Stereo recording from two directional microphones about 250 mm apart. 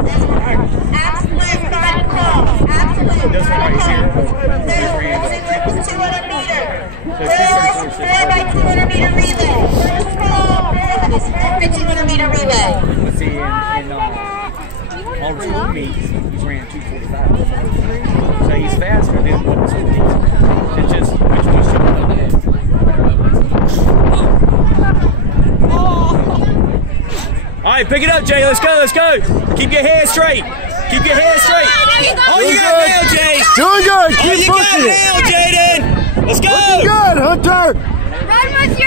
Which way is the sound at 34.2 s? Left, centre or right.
Right.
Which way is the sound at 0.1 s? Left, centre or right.
Right.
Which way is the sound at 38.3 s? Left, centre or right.
Left.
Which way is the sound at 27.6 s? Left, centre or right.
Right.